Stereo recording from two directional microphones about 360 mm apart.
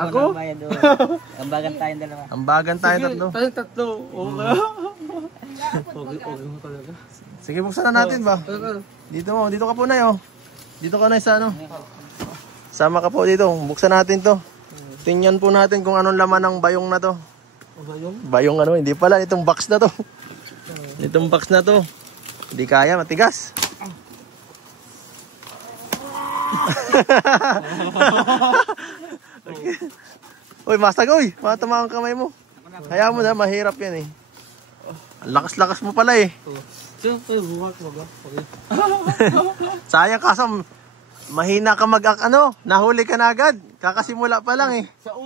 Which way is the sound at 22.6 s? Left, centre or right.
Centre.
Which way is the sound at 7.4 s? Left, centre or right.
Centre.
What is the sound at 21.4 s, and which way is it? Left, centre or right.
Speech, right.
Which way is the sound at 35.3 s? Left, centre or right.
Centre.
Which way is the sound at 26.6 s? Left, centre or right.
Centre.